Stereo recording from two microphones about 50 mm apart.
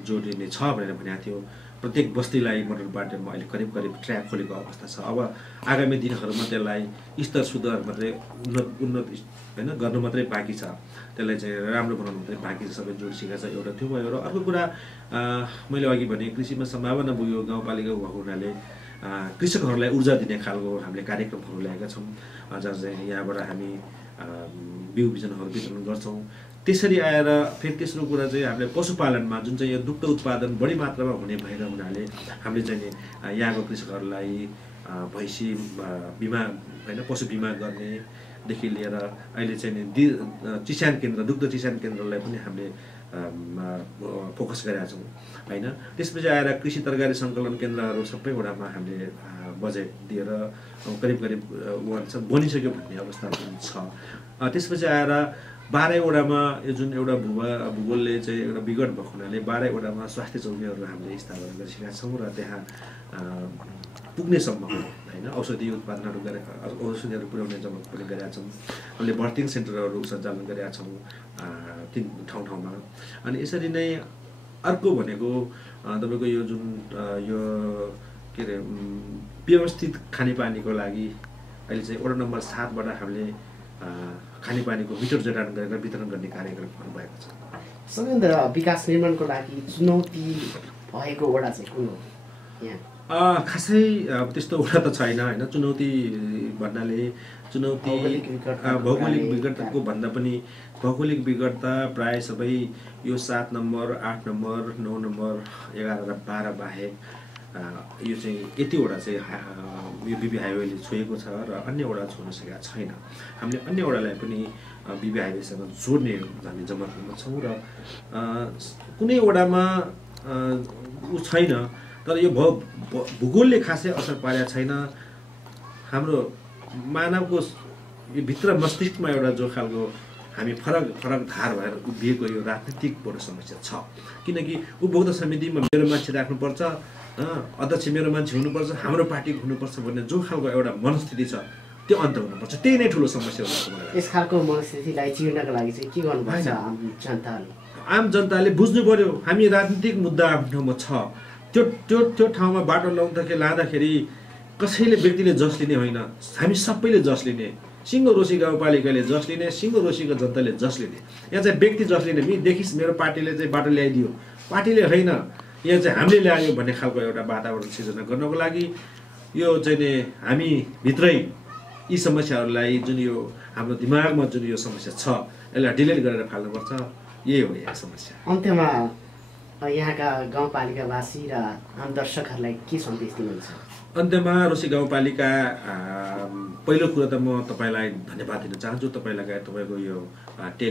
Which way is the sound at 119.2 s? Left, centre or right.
Centre.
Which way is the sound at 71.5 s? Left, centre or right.
Centre.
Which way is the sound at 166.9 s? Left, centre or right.
Centre.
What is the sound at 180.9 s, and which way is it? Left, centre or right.
Speech, right.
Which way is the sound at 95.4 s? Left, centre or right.
Centre.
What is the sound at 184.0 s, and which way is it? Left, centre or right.
A man's voice, centre.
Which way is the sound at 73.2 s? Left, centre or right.
Centre.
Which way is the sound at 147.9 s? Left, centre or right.
Centre.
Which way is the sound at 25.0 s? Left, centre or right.
Centre.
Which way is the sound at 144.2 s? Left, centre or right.
Right.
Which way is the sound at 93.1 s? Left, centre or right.
Centre.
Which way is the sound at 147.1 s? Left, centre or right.
Right.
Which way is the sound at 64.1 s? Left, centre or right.
Centre.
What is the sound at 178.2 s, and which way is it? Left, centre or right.
Speech, right.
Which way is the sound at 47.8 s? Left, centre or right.
Centre.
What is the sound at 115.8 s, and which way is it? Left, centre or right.
A man's voice, centre.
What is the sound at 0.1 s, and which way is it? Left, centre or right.
Speech, centre.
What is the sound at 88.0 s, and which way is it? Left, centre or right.
Speech, right.